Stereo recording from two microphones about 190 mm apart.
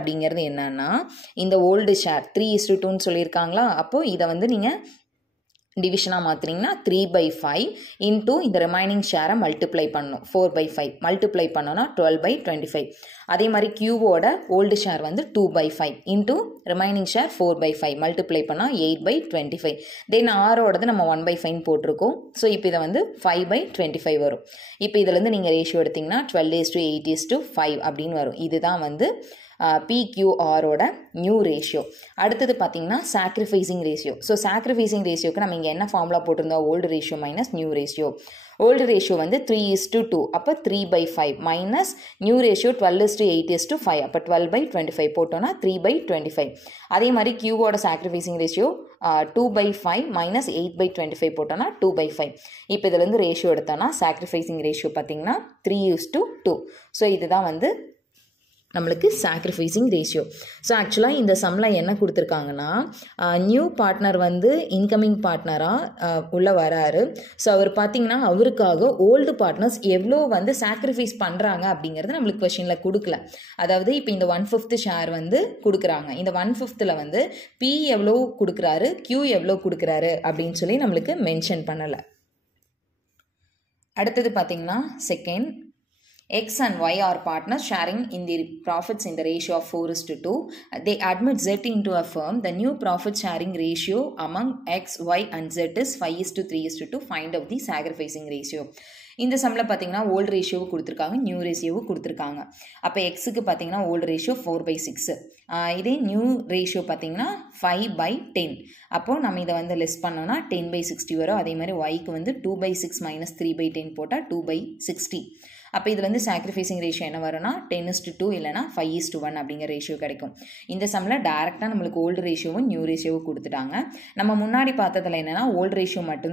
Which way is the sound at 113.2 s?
5° left (ahead or behind).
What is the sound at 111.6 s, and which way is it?
Speech, 10° left (ahead or behind).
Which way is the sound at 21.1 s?
20° left (ahead or behind).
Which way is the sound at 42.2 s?
20° left (ahead or behind).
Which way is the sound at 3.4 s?
45° left (ahead or behind).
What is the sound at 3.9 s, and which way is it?
A woman's voice, 20° left (ahead or behind).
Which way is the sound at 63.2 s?
20° left (ahead or behind).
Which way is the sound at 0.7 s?
50° left (ahead or behind).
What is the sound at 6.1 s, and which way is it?
A woman's voice, 20° left (ahead or behind).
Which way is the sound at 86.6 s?
Centre (ahead or behind).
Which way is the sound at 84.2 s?
15° left (ahead or behind).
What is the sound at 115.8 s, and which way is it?
A woman's voice, 5° left (ahead or behind).